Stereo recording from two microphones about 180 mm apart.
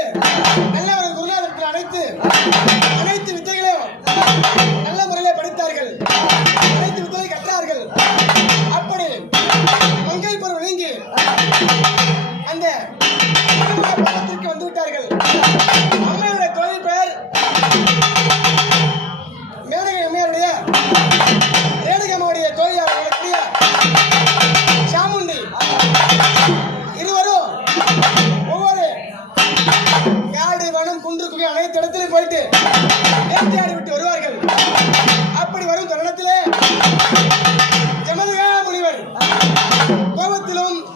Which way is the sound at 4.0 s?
35° right (ahead or behind).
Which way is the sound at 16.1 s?
50° right (ahead or behind).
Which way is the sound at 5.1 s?
55° right (ahead or behind).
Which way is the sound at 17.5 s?
40° right (ahead or behind).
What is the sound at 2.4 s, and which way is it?
Music, 45° right (ahead or behind).